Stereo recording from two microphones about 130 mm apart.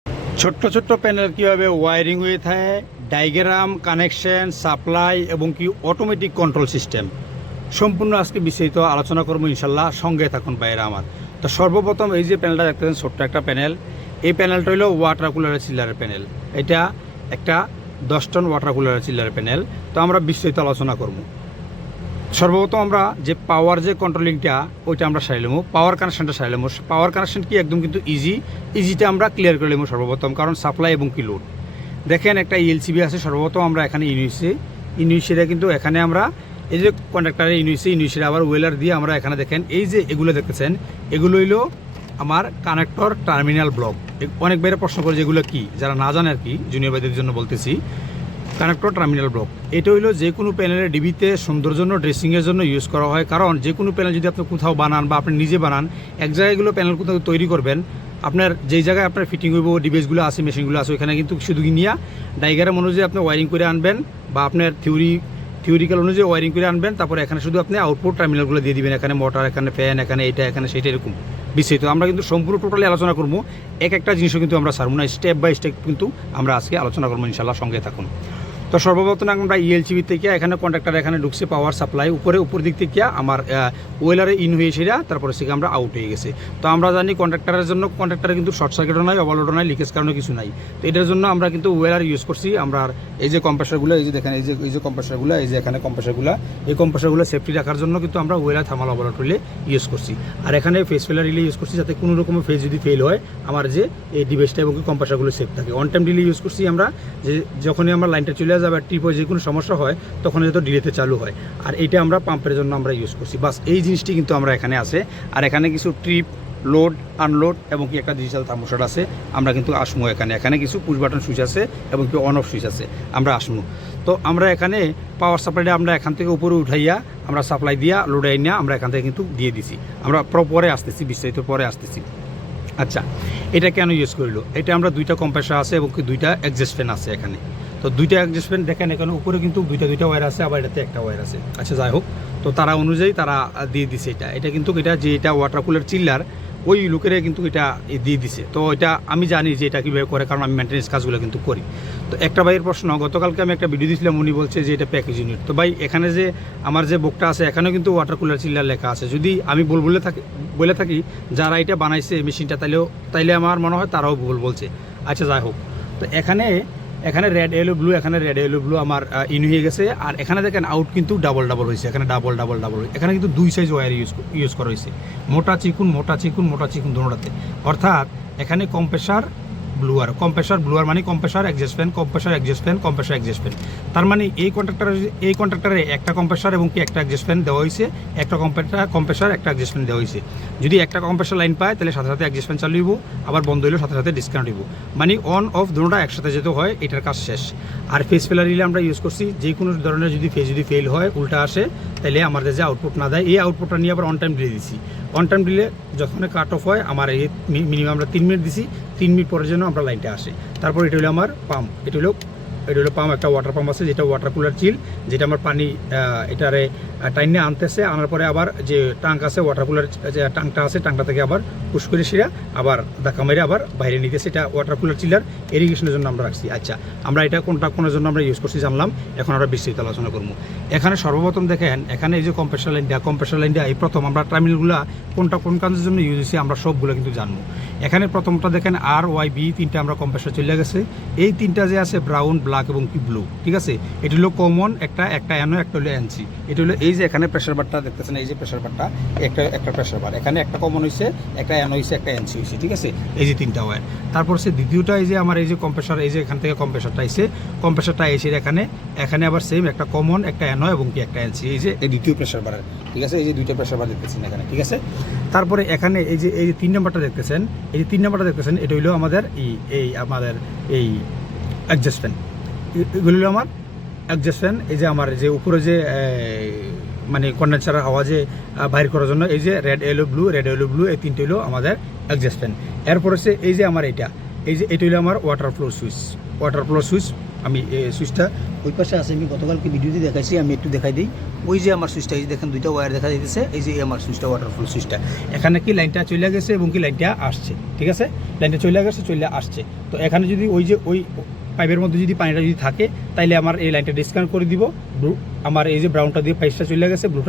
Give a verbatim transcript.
ছোট্ট ছোট্ট প্যানেল কীভাবে ওয়ারিং হয়ে থাকে, ডায়াগ্রাম, কানেকশন, সাপ্লাই এবং কি অটোমেটিক কন্ট্রোল সিস্টেম সম্পূর্ণ আজকে বিস্তারিত আলোচনা করবো ইনশাল্লাহ। সঙ্গে থাকুন বাইরে আমার। তো সর্বপ্রথম এই যে প্যানেলটা দেখতেছেন ছোট্ট একটা প্যানেল, এই প্যানেলটা হলো ওয়াটার কুলারের চিলারের প্যানেল। এটা একটা দশ টন ওয়াটার কুলারের চিলারের প্যানেল। তো আমরা বিস্তারিত আলোচনা করব। সর্বপ্রথম আমরা যে পাওয়ার যে কন্ট্রোলিংটা ওইটা আমরা সারিলাম, পাওয়ার কানেকশনটা সারিলাম। পাওয়ার কানেকশন কি একদম কিন্তু ইজি, ইজিটা আমরা ক্লিয়ার করে নিলাম সর্বপ্রথম, কারণ সাপ্লাই এবং কি লোড। দেখেন একটা ইএলসিবি আছে, সর্বপ্রথম আমরা এখানে ইউনিসি ইউনিসিটা কিন্তু এখানে আমরা এই যে কন্ডাক্টারে ইউনিসি ইউনিসিটা আবার ওয়েলার দিয়ে আমরা এখানে দেখেন এই যে এগুলো দেখতেছেন, এগুলো হইলো আমার কানেক্টর টার্মিনাল ব্লক। অনেক বাইরে প্রশ্ন করে যেগুলো কি, যারা না জানে আর কি, জুনিয়র ভাইদের জন্য বলতেছি, কানেক্টর টার্মিনাল ব্লক এটা হইলো যে কোনো প্যানেলের ডিবিতে সৌন্দর্যের জন্য, ড্রেসিংয়ের জন্য ইউজ করা হয়। কারণ যে কোনো প্যানেল যদি আপনি কোথাও বানান বা আপনি নিজে বানান, এক জায়গায়গুলো প্যানেল কোথাও তৈরি করবেন, আপনার যেই জায়গায় আপনার ফিটিং হইব ডিভাইসগুলো আছে, মেশিনগুলো আছে, ওইখানে কিন্তু শুধু নিয়ে ডায়াগ্রাম অনুযায়ী আপনি ওয়ারিং করে আনবেন বা আপনার থিওরি থিওরিক্যাল অনুযায়ী ওয়ারিং করে আনবেন। তারপরে এখানে শুধু আপনি আউটপুট টার্মিনালগুলো দিয়ে দিবেন, এখানে মোটর, এখানে ফ্যান, এখানে এইটা, এখানে সেইটা, এরকম বিস্তারিত আমরা কিন্তু সম্পূর্ণ টোটালি আলোচনা করবো। এক একটা জিনিসও কিন্তু আমরা ছাড়বো না, স্টেপ বাই স্টেপ কিন্তু আমরা আজকে আলোচনা করবো ইনশাল্লাহ। সঙ্গে থাকুন। তো সর্বপ্রথম আমরা ইএলসিবি থেকে এখানে কন্ট্রাক্টর এখানে ঢুকছে পাওয়ার সাপ্লাই, উপরে উপর দিক থেকে আমার ওয়েলারে ইন হয়ে সেরা, তারপরে সেখানে আমরা আউট হয়ে গেছে। তো আমরা জানি কন্ট্রাক্টরের জন্য কন্ট্রাক্টরে কিন্তু শর্ট সার্কিটও নাই, ওভারলোডও নাই, লিকেজ কারণে কিছু নাই। তো এটার জন্য আমরা কিন্তু ওয়েলার ইউজ করছি। আমরা এই যে কম্প্রেসারগুলো, এই যে দেখেন এই যে এই যে কম্প্রেসারগুলো, এই যে এখানে কম্প্রেসারগুলো, এই কম্প্রেসারগুলো সেফটি রাখার জন্য কিন্তু আমরা ওয়েলার থার্মাল ওভারলোড রিলে ইউজ করছি। আর এখানে ফেস ফেলার রিলে ইউজ করছি, যাতে কোনো রকমের ফেস যদি ফেল হয় আমার যে এই ডিভাইসটা এবং কম্প্রেসারগুলো সেফ থাকে। অন টাইম রিলে ইউজ করছি আমরা, যে যখনই আমরা লাইনটা চলে যাবে ট্রিপ হয়, যে কোনো সমস্যা হয় তখন হয়তো ডিলেতে চালু হয়। আর এইটা আমরা পাম্পের জন্য আমরা ইউজ করছি। বাস এই জিনিসটি কিন্তু আমরা এখানে আছে। আর এখানে কিছু ট্রিপ, লোড, আনলোড এবং কি একটা ডিজিটাল থার্মোস্ট্যাট আছে। আমরা কিন্তু আসমু এখানে এখানে কিছু পুশ বাটন সুইচ আছে এবং কি অন অফ সুইচ আছে, আমরা আসমু। তো আমরা এখানে পাওয়ার সাপ্লাইটা আমরা এখান থেকে উপরে উঠাইয়া আমরা সাপ্লাই দিয়া লোড আইনা আমরা এখান থেকে কিন্তু দিয়ে দিছি। আমরা পরে আসতেছি, বিস্তারিত পরে আসতেছি। আচ্ছা, এটা কেন ইউজ করিল? এটা আমরা দুইটা কম্প্রেসার আছে এবং কি দুইটা এক্সজস্ট ফ্যান আছে এখানে। তো দুইটা এক্সজস্ট ফ্যান দেখেন এখানে উপরে কিন্তু দুইটা দুইটা ওয়্যার আছে, আবার এটাতে একটা ওয়্যার আছে। আচ্ছা, যাই হোক, তো তারা অনুযায়ী তারা দিয়ে দিছে এটা। এটা কিন্তু এটা যে এটা ওয়াটার কুলার চিল্লার ওই লোকেরা কিন্তু এটা দিয়ে দিছে। তো এটা আমি জানি যে এটা কীভাবে করে, কারণ আমি মেনটেন্যান্স কাজগুলো কিন্তু করি। তো একটা ভাইয়ের প্রশ্ন, গতকালকে আমি একটা ভিডিও দিয়েছিলাম, উনি বলছে যে এটা প্যাকেজ ইউনিট। তো ভাই এখানে যে আমার যে বুকটা আছে এখানেও কিন্তু ওয়াটার কুলার চিল্লার লেখা আছে। যদি আমি ভুল বলে থাকি বলে থাকি যারা এটা বানাইছে মেশিনটা, তাইলেও তাইলে আমার মনে হয় তারাও ভুল বলছে। আচ্ছা, যাই হোক, তো এখানে এখানে রেড ইয়েলো ব্লু এখানে রেড ইয়েলো ব্লু আমার ইন হয়ে গেছে। আর এখানে দেখেন আউট কিন্তু ডাবল ডাবল হয়েছে, এখানে ডাবল ডাবল ডাবল এখানে কিন্তু দুই সাইজ ওয়্যার ইউজ ইউজ করা হয়েছে, মোটা চিকুন মোটা চিকুন মোটা চিকুন দুটোটাতে। অর্থাৎ এখানে কম্প্রেসার ব্লুয়ার কম্প্রেসার ব্লুয়ার মানে compressor exhaust fan compressor exhaust fan compressor exhaust fan. তার মানে এই কন্ট্রাক্টরে এই কন্ট্রাক্টরে একটা কম্প্রেসার এবং কি একটা এক্সজস্ট ফ্যান দেওয়া হয়েছে, একটা কম্প্রেসার কম্প্রেসার একটা এক্সজস্ট ফ্যান দেওয়া হয়েছে। যদি একটা কম্প্রেসার লাইন পায় তাহলে সাথে সাথে এক্সজস্ট ফ্যান চালু হইব, আবার বন্ধ হইলেও সাথে সাথে ডিসকাউন্ট হইব। মানে অন অফ দুটোটা একসাথে যেতে হয়, এটার কাজ শেষ। আর ফেজ ফেলার রিলে আমরা ইউজ করছি, যে কোনো ধরনের যদি ফেজ যদি ফেল হয় উল্টা আসে তাহলে আমাদের যে আউটপুট না দেয়, এই আউটপুটটা নিয়ে আবার অন টাইম ডিলে দিছি। অন টাইম ডিলে যখন কাট অফ হয় আমার এই মিনিমাম আমরা তিন মিনিট দিছি, তিন মিনিট পরের জন্য আমরা লাইনটা আসে। তারপর এটা হলো আমার পাম্প, এটা হলো এটা হলো পাম্প, একটা ওয়াটার পাম্প আছে যেটা ওয়াটার কুলার চিল, যেটা আমার পানি এটারে টাইনে আনতেছে, আনার পরে আবার যে ট্যাঙ্ক আছে ওয়াটার কুলার যে ট্যাঙ্কটা আছে ট্যাঙ্কটা থেকে আবার পুশ করে সেরা আবার ধাক্কা মেরে আবার বাইরে নিতেছে। এটা ওয়াটার কুলার চিলার ইরিগেশনের জন্য আমরা রাখছি। আচ্ছা, আমরা এটা কোনটা কোনের জন্য আমরা ইউজ করছি জানলাম, এখন আমরা বিস্তারিত আলোচনা করবো। এখানে সর্বপ্রথম দেখেন এখানে এই যে কম্প্রেসার লাইনটা কম্প্রেসার লাইনটা এই প্রথম আমরা টার্মিনালগুলো কোনটা কোন কাজের জন্য ইউজ হয়েছি আমরা সবগুলো কিন্তু জানবো। এখানে প্রথমটা দেখেন আর ওয়াই বি তিনটা আমরা কম্প্রেসার চলে গেছে। এই তিনটা যে আছে ব্রাউন ব্ল্যাক এবং কি ব্লু, ঠিক আছে, এটি হলো কমন একটা একটা এনও একটা হলো এনসি। এটি হলো এই যে এখানে প্রেশার বারটা দেখতেছেন, এই যে প্রেশার বারটা একটা একটা প্রেশার বার, এখানে একটা কমন হয়েছে, একটা এনও হয়েছে, একটা এনসি হয়েছে, ঠিক আছে, এই যে তিনটা ওয়্যার। তারপর সে দ্বিতীয়টা এই যে আমার এই যে কম্প্রেসার, এই যে এখান থেকে কম্প্রেসারটা এসে কম্প্রেসারটা এসে এখানে এখানে আবার সেম একটা কমন একটা এনও এবং কি একটা এনসি, এই যে এই দ্বিতীয় প্রেশার বার, ঠিক আছে, এই যে দুইটা প্রেশার বার দেখতেছেন এখানে, ঠিক আছে। তারপরে এখানে এই যে এই যে তিন নাম্বারটা দেখতেছেন, এই যে তিন নাম্বারটা দেখতেছেন এটা হইলো আমাদের এই এই আমাদের এই অ্যাডজাস্ট ফ্যান, এগুলো হলো আমার অ্যাডজাস্ট ফ্যান। এই যে আমার যে উপরে যে মানে কন্ডেন্সার হাওয়া যে বাইর করার জন্য এই যে red yellow blue red yellow blue এই তিনটে হলো আমাদের অ্যাডজাস্ট ফ্যান। এরপর হচ্ছে এই যে আমার এটা এই যে এটা হলো আমার water flow switch, water flow switch. আমি এই সুইচটা ওই পাশে আছে, আমি গতকালকে ভিডিওতে দেখাইছি, আমি একটু দেখাই দিই। ওই যে আমার সুইচটা এই যে দেখেন দুইটা ওয়্যার দেখা যাইতেছে, এই যে আমার সুইচটা ওয়াটার ফ্লো সুইচটা, এখানে কি লাইনটা চলে গেছে এবং কি লাইনটা আসছে, ঠিক আছে, লাইনটা চলে গেছে চলে আসছে। তো এখানে যদি ওই যে ওই পাইপের মধ্যে যদি পানিটা যদি থাকে তাইলে আমার এই লাইনটা ডিসকানেক্ট করে দিব। আমার এই যে ব্রাউনটা দিয়ে পাইপটা চলে গেছে, ব্লুটা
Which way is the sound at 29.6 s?
15° right (ahead or behind).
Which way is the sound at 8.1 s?
15° right (ahead or behind).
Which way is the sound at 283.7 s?
10° left (ahead or behind).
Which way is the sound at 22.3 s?
10° right (ahead or behind).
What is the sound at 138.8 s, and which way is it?
Speech, 20° right (ahead or behind).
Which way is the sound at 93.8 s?
35° left (ahead or behind).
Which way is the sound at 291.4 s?
Centre (ahead or behind).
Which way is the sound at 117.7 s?
10° right (ahead or behind).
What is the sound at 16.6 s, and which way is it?
A man's voice, 5° right (ahead or behind).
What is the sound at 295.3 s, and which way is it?
Speech, centre (ahead or behind).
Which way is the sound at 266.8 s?
10° left (ahead or behind).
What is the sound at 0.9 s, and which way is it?
Speech, 40° right (ahead or behind).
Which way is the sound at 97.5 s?
5° right (ahead or behind).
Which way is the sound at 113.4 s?
Centre (ahead or behind).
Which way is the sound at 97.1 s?
20° left (ahead or behind).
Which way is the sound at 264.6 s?
80° left.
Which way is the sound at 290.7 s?
15° left (ahead or behind).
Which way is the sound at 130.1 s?
Centre (ahead or behind).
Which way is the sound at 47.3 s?
5° right (ahead or behind).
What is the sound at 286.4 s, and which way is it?
Speech, centre (ahead or behind).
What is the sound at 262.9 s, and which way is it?
Speech, 40° left (ahead or behind).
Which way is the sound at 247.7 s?
45° left (ahead or behind).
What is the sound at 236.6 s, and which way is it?
A man's voice, 10° left (ahead or behind).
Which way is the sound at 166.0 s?
20° right (ahead or behind).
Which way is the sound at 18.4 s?
25° right (ahead or behind).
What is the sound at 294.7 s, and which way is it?
Speech, 45° left (ahead or behind).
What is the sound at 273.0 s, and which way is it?
A man's voice, 15° left (ahead or behind).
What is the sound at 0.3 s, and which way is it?
Speech, 60° right (ahead or behind).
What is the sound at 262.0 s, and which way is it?
Speech, 80° left.